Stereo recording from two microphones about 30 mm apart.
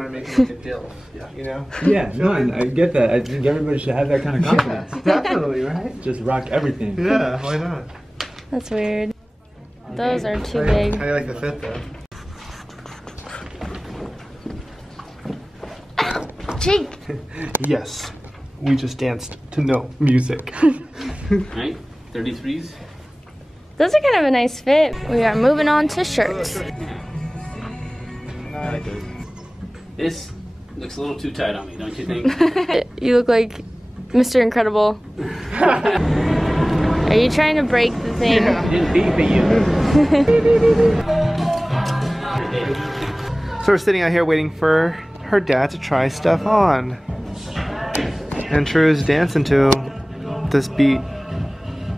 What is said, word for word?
Make it like a dilf, yeah. You know? Yeah, no, I get that. I think everybody should have that kind of confidence. Yeah, definitely, right? Just rock everything. Yeah, why not? That's weird. Those are too how big. How do you like the fit, though? Jake! Yes, we just danced to no music. Right? thirty-threes? Those are kind of a nice fit. We are moving on to shirts. I like those. This looks a little too tight on me, don't you think? You look like Mister Incredible. Are you trying to break the thing? Yeah. I didn't beep at you. So we're sitting out here waiting for her dad to try stuff on. And True's dancing to this beat.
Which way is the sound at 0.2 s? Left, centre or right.
Centre.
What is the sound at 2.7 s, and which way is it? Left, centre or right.
Speech, right.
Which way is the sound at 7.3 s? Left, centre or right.
Right.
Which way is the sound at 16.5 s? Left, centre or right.
Left.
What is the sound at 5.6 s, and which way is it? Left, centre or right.
Speech, centre.